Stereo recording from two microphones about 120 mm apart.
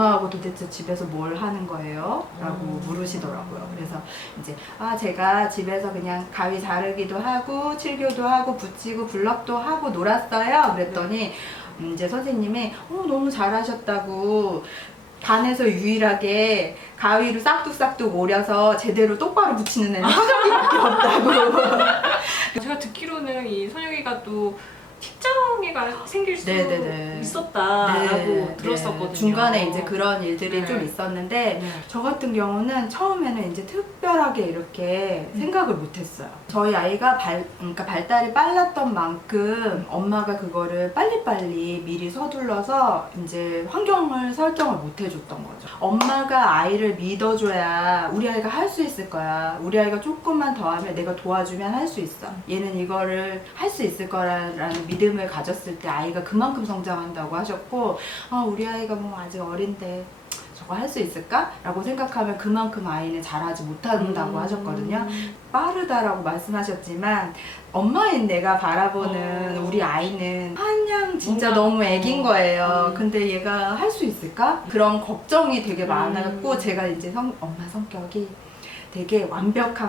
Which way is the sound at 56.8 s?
10° right (ahead or behind).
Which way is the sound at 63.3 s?
15° right (ahead or behind).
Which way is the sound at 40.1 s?
10° right (ahead or behind).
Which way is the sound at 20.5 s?
15° left (ahead or behind).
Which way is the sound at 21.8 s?
15° left (ahead or behind).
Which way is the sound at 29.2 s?
10° right (ahead or behind).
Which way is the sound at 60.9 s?
15° right (ahead or behind).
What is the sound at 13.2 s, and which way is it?
A woman's voice, 10° right (ahead or behind).